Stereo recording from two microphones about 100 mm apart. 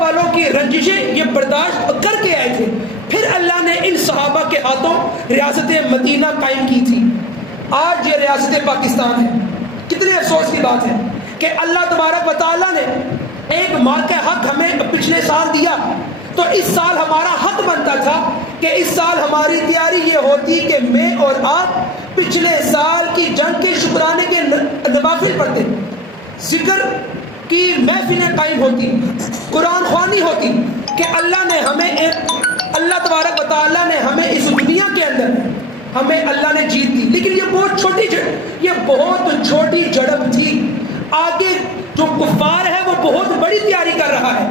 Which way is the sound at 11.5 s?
50° left (ahead or behind).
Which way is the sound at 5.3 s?
70° left (ahead or behind).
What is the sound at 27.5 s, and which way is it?
A man's voice, 50° left (ahead or behind).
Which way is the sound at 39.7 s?
40° left (ahead or behind).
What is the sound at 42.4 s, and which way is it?
A man's voice, 90° left.